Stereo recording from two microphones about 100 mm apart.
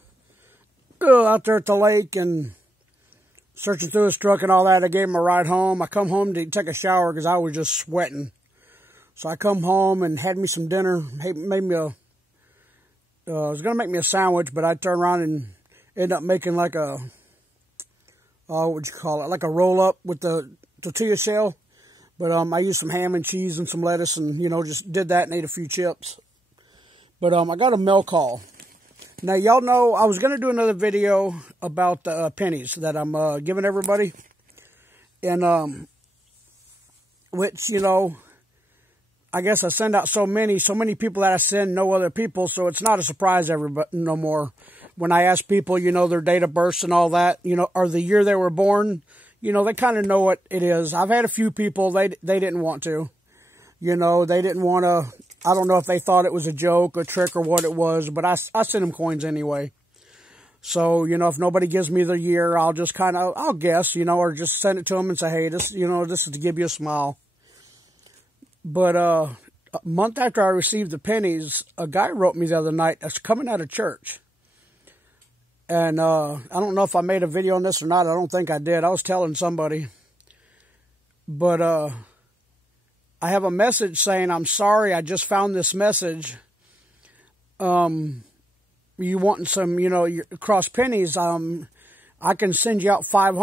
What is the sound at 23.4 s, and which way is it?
Speech, 20° right (ahead or behind).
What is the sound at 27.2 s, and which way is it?
Speech, 55° right (ahead or behind).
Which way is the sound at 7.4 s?
10° right (ahead or behind).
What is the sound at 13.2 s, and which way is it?
Speech, 20° right (ahead or behind).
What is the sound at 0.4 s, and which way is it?
Speech, 20° right (ahead or behind).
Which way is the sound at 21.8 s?
40° right (ahead or behind).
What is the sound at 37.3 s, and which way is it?
Speech, 30° right (ahead or behind).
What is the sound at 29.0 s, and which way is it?
A man's voice, 30° right (ahead or behind).